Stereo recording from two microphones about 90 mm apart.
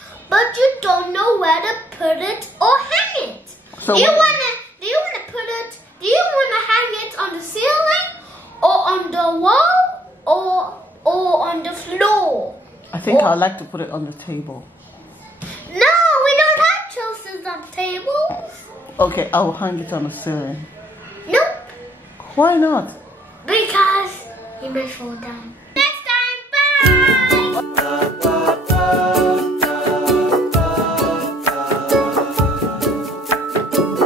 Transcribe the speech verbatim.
But you don't know where to put it or hang it. So do you wanna do you wanna put it do you wanna hang it on the ceiling or on the wall or or on the floor? I think or, I like to put it on the table. No, we don't have choices on tables. Okay, I will hang it on the ceiling. Nope. Why not? Because he may fall down. Next time, bye!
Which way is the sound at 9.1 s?
10° left (ahead or behind).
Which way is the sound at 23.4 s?
15° left (ahead or behind).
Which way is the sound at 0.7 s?
10° right (ahead or behind).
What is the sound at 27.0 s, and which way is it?
Music, centre (ahead or behind).